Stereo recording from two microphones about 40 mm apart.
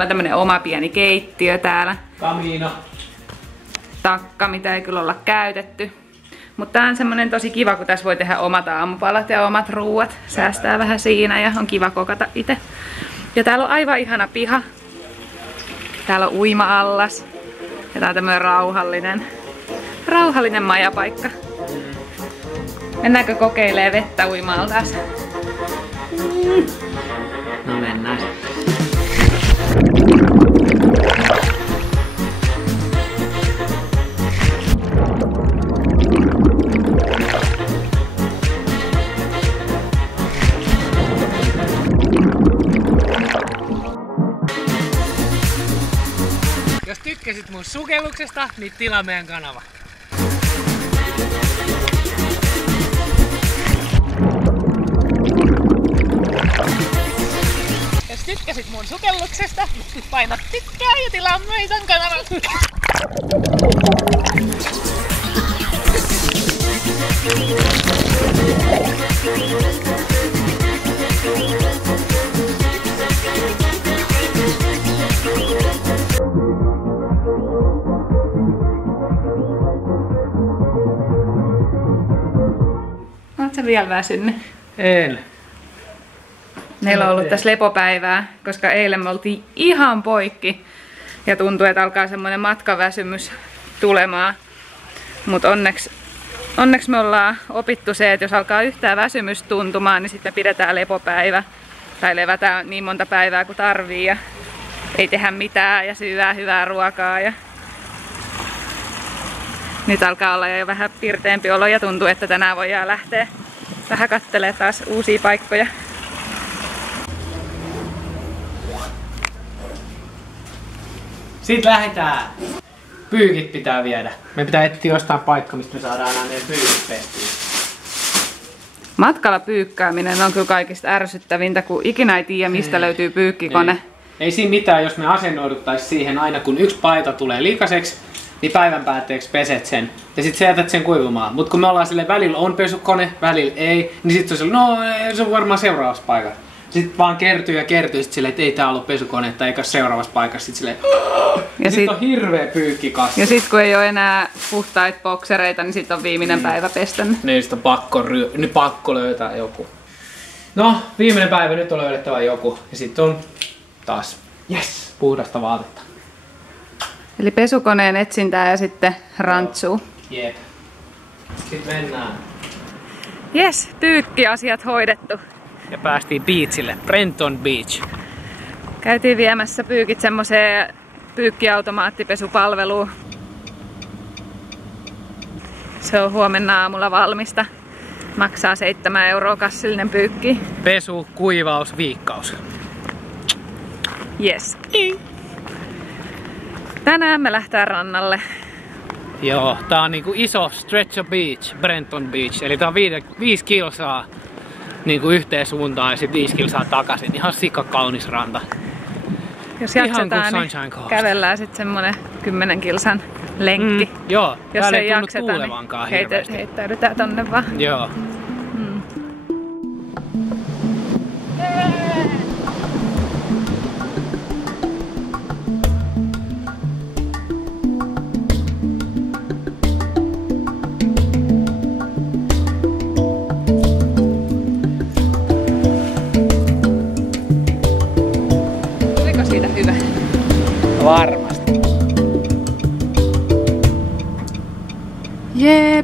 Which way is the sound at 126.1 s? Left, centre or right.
Centre.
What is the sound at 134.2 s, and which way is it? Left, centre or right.
Speech, centre.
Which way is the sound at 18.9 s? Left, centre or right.
Right.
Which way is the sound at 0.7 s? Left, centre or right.
Right.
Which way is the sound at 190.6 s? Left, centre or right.
Centre.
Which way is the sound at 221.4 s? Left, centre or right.
Centre.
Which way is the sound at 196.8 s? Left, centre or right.
Right.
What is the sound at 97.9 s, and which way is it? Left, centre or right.
Speech, centre.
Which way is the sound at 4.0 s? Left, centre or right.
Right.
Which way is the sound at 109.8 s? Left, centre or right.
Centre.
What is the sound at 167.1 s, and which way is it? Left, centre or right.
A woman's voice, centre.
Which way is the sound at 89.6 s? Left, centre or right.
Centre.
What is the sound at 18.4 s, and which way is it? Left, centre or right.
Speech, right.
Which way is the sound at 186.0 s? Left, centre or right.
Right.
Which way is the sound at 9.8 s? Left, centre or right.
Centre.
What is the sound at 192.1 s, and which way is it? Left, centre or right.
Speech, centre.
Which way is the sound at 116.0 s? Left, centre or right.
Left.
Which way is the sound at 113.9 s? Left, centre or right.
Centre.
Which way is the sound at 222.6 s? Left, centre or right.
Centre.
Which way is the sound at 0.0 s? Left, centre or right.
Centre.